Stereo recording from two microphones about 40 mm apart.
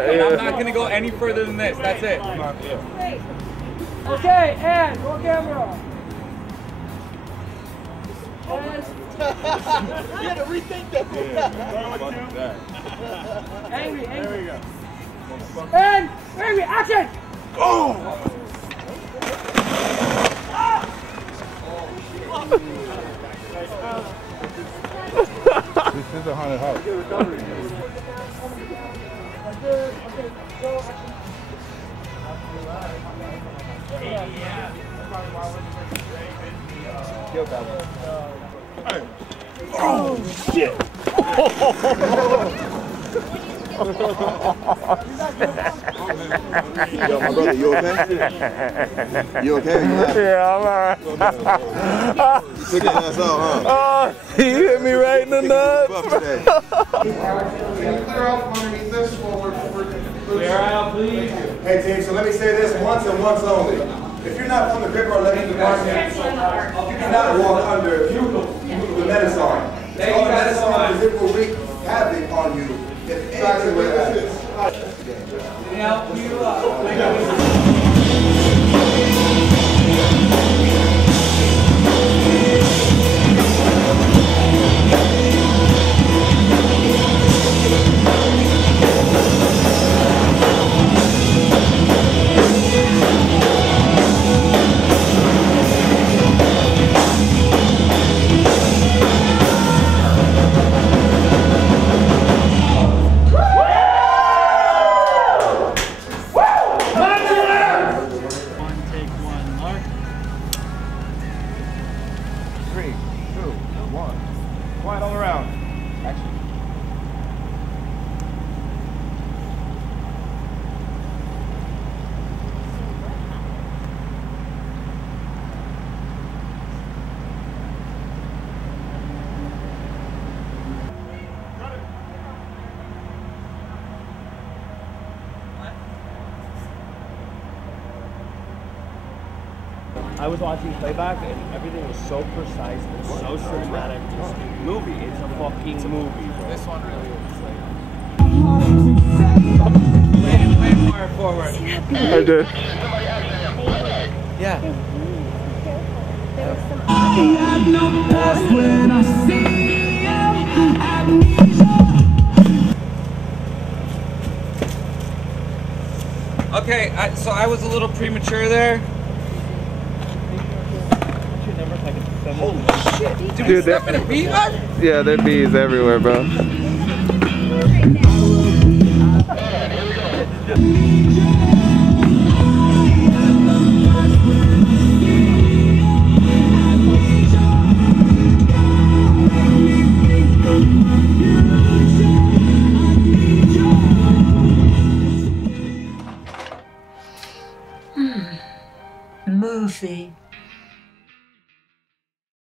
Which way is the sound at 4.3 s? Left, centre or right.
Left.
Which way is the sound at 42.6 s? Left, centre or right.
Centre.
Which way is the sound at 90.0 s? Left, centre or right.
Centre.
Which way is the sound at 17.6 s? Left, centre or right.
Centre.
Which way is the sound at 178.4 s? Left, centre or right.
Centre.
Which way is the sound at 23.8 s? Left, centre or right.
Centre.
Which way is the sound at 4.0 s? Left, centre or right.
Centre.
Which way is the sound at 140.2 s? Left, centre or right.
Centre.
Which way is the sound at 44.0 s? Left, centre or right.
Centre.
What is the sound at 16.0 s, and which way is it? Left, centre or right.
Speech, centre.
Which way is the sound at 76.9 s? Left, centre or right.
Centre.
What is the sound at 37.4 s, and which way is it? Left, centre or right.
Speech, centre.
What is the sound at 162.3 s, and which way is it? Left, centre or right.
Music, centre.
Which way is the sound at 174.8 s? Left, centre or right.
Centre.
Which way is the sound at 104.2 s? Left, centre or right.
Centre.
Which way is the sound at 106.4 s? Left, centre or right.
Centre.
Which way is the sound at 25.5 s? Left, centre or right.
Centre.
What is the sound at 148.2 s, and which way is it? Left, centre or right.
Music, left.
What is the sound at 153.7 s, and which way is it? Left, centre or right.
Vehicle, centre.